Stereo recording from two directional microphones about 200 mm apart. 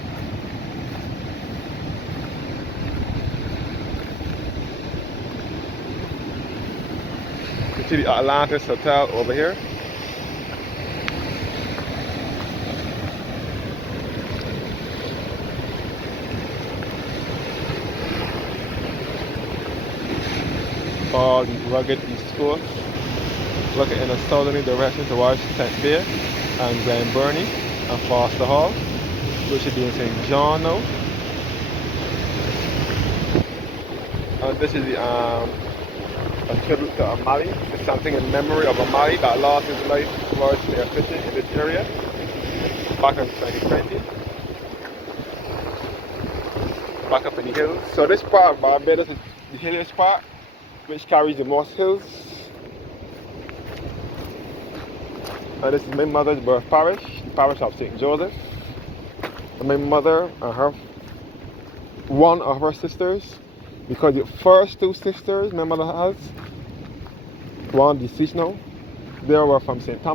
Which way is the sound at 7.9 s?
5° left (ahead or behind).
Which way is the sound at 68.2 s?
25° left (ahead or behind).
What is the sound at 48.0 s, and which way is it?
Speech, 20° left (ahead or behind).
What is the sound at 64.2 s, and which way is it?
Speech, 25° left (ahead or behind).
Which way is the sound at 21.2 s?
Centre (ahead or behind).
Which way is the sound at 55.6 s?
25° left (ahead or behind).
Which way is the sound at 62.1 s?
25° left (ahead or behind).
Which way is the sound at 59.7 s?
25° left (ahead or behind).